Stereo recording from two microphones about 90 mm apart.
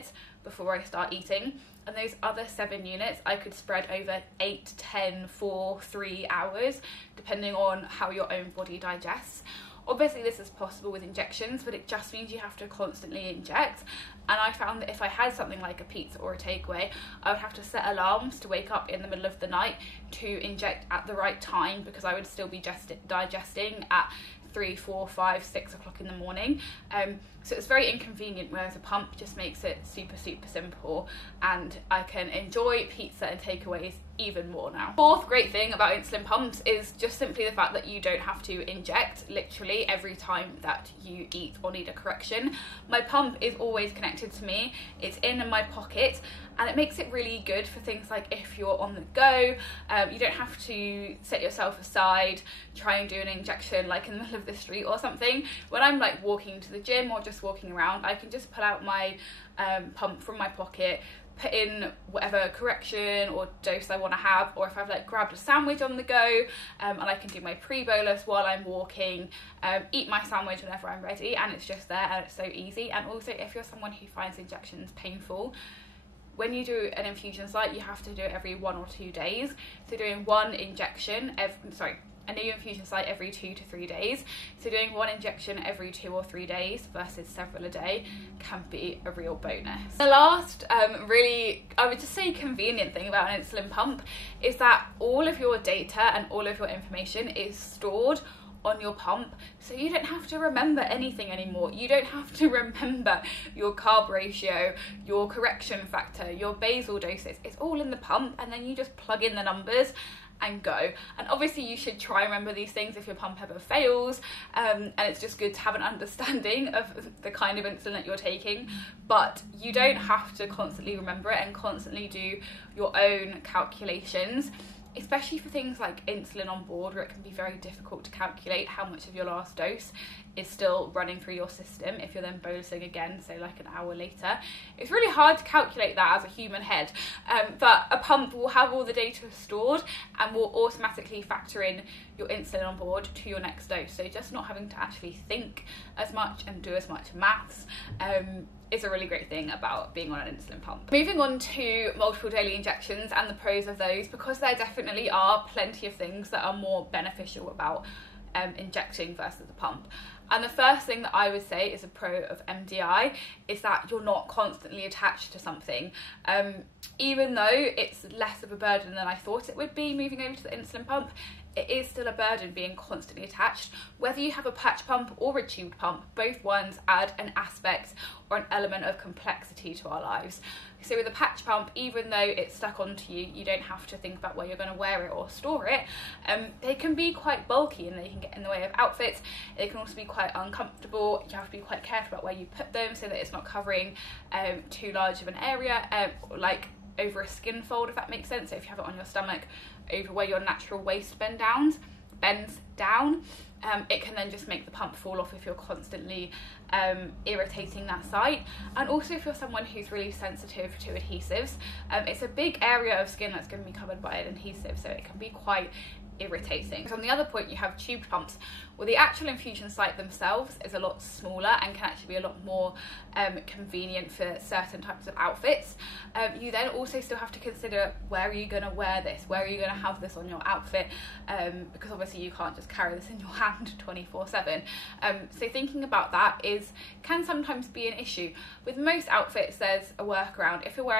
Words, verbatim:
before I start eating, and those other seven units I could spread over eight, ten, four, three hours, depending on how your own body digests. Obviously this is possible with injections, but it just means you have to constantly inject, and I found that if I had something like a pizza or a takeaway, I would have to set alarms to wake up in the middle of the night to inject at the right time, because I would still be just digesting at three, four, five, six o'clock in the morning. Um, so it's very inconvenient, whereas a pump just makes it super, super simple, and I can enjoy pizza and takeaways even more now. Fourth great thing about insulin pumps is just simply the fact that you don't have to inject literally every time that you eat or need a correction. My pump is always connected to me, it's in my pocket, and it makes it really good for things like if you're on the go, um, you don't have to set yourself aside, try and do an injection like in the middle of the street or something. When I'm like walking to the gym or just walking around, I can just pull out my um, pump from my pocket, put in whatever correction or dose I want to have, or if I've like grabbed a sandwich on the go, um, and I can do my pre-bolus while I'm walking, um, eat my sandwich whenever I'm ready, and it's just there and it's so easy. And also, if you're someone who finds injections painful, when you do an infusion site, you have to do it every one or two days. So doing one injection, every, sorry, a new infusion site every two to three days. So doing one injection every two or three days versus several a day can be a real bonus. The last um, really, I would just say convenient thing about an insulin pump is that all of your data and all of your information is stored on your pump, so you don't have to remember anything anymore. You don't have to remember your carb ratio, your correction factor, your basal doses. It's all in the pump, and then you just plug in the numbers and go. And obviously you should try and remember these things if your pump ever fails, um, and it's just good to have an understanding of the kind of insulin that you're taking, but you don't have to constantly remember it and constantly do your own calculations, especially for things like insulin on board, where it can be very difficult to calculate how much of your last dose is still running through your system if you're then bolusing again, so like an hour later. It's really hard to calculate that as a human head, um, but a pump will have all the data stored and will automatically factor in your insulin on board to your next dose. So just not having to actually think as much and do as much maths um, is a really great thing about being on an insulin pump. Moving on to multiple daily injections and the pros of those, because there definitely are plenty of things that are more beneficial about um, injecting versus a pump. And the first thing that I would say is a pro of M D I is that you're not constantly attached to something. Um, even though it's less of a burden than I thought it would be moving over to the insulin pump, it is still a burden being constantly attached. Whether you have a patch pump or a tubed pump, both ones add an aspect or an element of complexity to our lives. So with a patch pump, even though it's stuck onto you, you don't have to think about where you're going to wear it or store it. Um, they can be quite bulky and they can get in the way of outfits. They can also be quite uncomfortable. You have to be quite careful about where you put them so that it's not covering um, too large of an area, um, like over a skin fold, if that makes sense. So if you have it on your stomach, over where your natural waist bend downs, bends down, um, it can then just make the pump fall off if you're constantly um, irritating that site. And also if you're someone who's really sensitive to adhesives, um, it's a big area of skin that's going to be covered by an adhesive, so it can be quite irritating. So on the other point, you have tubed pumps, where the actual infusion site themselves is a lot smaller and can actually be a lot more um, convenient for certain types of outfits. Um, you then also still have to consider, where are you going to wear this? Where are you going to have this on your outfit? Um, because obviously you can't just carry this in your hand twenty-four seven. Um, so thinking about that is can sometimes be an issue. With most outfits, there's a workaround. If you're wearing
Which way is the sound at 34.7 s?
10° left (ahead or behind).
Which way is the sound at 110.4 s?
15° left (ahead or behind).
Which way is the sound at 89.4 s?
10° left (ahead or behind).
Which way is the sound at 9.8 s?
15° left (ahead or behind).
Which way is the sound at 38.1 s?
15° left (ahead or behind).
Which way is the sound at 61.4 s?
10° left (ahead or behind).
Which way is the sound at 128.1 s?
15° left (ahead or behind).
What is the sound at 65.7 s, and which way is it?
A woman's voice, 15° left (ahead or behind).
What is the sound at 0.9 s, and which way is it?
A woman's voice, 10° left (ahead or behind).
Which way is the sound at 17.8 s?
10° left (ahead or behind).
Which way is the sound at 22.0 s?
15° left (ahead or behind).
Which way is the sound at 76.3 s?
10° left (ahead or behind).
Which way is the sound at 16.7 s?
15° right (ahead or behind).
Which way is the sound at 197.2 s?
15° left (ahead or behind).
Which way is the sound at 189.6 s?
15° left (ahead or behind).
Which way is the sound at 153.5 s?
10° left (ahead or behind).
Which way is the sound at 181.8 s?
15° left (ahead or behind).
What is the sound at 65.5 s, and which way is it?
A woman's voice, 10° left (ahead or behind).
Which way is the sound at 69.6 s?
15° left (ahead or behind).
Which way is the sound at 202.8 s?
10° left (ahead or behind).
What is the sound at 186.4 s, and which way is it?
Speech, 15° left (ahead or behind).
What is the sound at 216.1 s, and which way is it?
A woman's voice, 10° left (ahead or behind).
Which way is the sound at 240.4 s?
5° left (ahead or behind).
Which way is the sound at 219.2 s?
15° left (ahead or behind).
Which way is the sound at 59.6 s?
15° left (ahead or behind).